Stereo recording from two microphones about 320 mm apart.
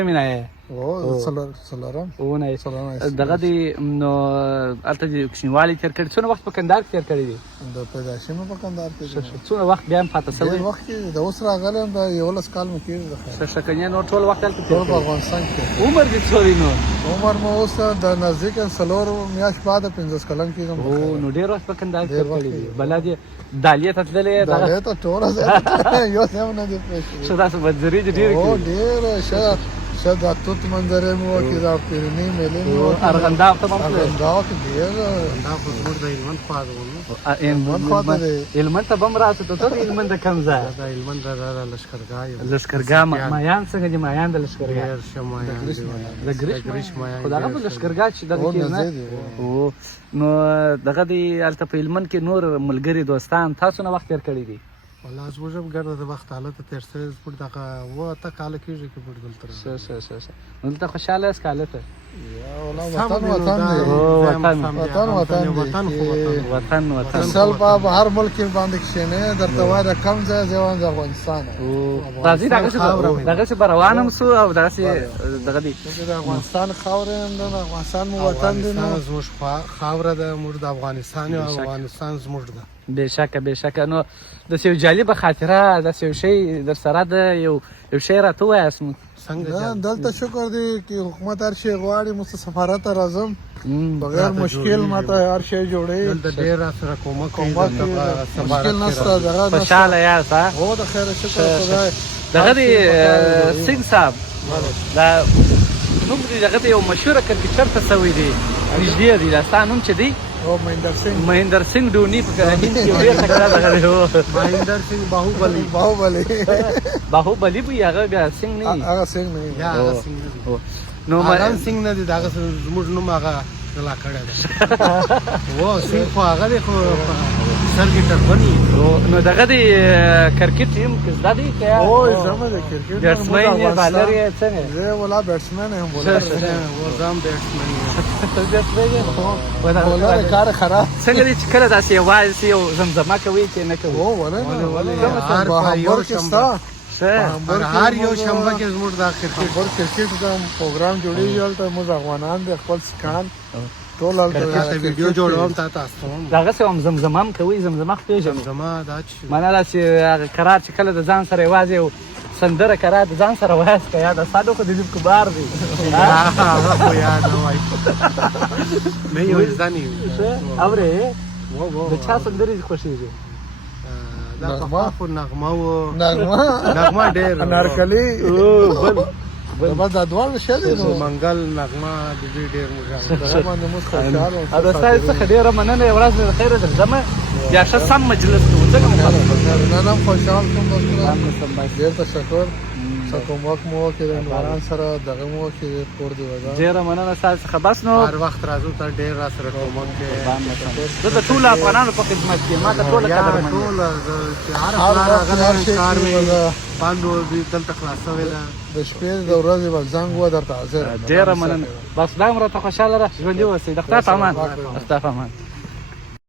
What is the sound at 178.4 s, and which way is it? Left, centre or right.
Speech, centre.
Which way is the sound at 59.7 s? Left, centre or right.
Centre.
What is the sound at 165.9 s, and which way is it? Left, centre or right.
Speech, centre.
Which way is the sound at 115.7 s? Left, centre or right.
Centre.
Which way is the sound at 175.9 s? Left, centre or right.
Centre.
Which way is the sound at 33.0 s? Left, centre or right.
Centre.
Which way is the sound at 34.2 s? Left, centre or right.
Centre.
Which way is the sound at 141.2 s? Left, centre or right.
Centre.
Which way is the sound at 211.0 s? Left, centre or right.
Centre.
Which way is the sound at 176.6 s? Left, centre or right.
Centre.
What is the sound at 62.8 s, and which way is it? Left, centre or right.
Speech, centre.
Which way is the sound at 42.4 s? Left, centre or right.
Centre.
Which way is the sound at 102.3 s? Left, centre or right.
Centre.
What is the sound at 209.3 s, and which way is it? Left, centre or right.
Speech, centre.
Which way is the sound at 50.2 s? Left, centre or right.
Centre.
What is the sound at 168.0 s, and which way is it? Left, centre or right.
Vehicle, centre.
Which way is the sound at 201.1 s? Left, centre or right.
Centre.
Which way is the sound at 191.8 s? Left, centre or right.
Centre.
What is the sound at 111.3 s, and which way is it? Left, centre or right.
Speech, centre.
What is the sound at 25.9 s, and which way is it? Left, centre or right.
Speech, centre.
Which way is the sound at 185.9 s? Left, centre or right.
Centre.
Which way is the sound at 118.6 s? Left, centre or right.
Centre.